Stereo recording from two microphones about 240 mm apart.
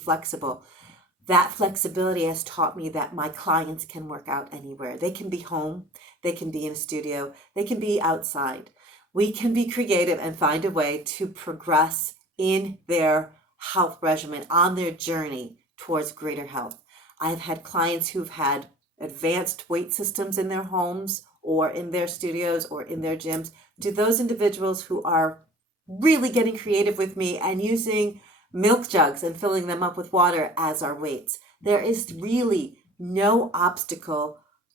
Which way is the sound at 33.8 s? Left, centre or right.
Right.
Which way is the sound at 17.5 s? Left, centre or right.
Right.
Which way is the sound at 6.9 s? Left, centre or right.
Right.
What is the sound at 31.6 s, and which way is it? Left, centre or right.
Speech, centre.